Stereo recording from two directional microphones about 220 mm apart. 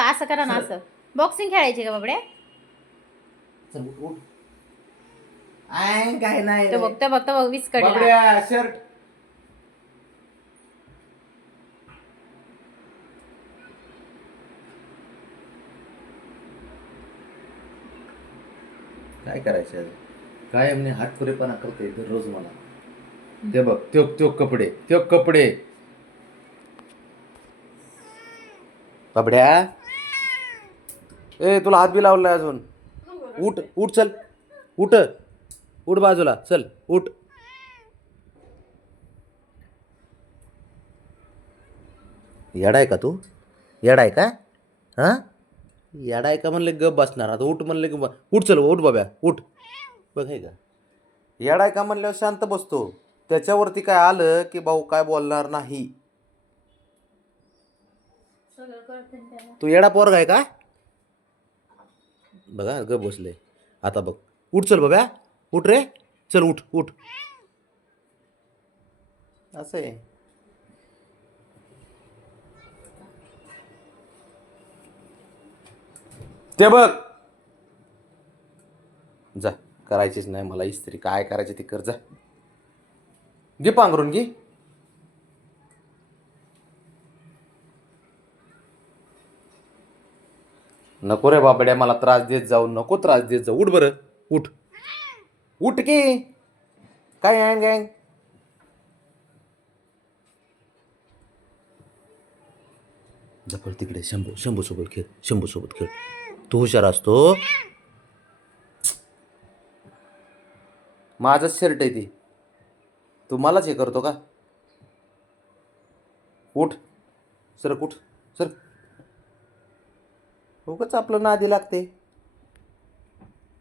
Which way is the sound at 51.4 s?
15° right (ahead or behind).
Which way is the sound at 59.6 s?
40° right (ahead or behind).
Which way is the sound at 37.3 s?
Centre (ahead or behind).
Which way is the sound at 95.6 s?
20° right (ahead or behind).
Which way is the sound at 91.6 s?
10° right (ahead or behind).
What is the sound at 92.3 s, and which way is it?
Speech, 15° right (ahead or behind).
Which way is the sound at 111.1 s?
10° right (ahead or behind).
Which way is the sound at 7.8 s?
45° right (ahead or behind).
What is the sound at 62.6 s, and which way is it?
Speech, 25° right (ahead or behind).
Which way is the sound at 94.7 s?
20° right (ahead or behind).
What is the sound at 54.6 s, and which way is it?
Speech, 5° right (ahead or behind).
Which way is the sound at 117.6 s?
10° right (ahead or behind).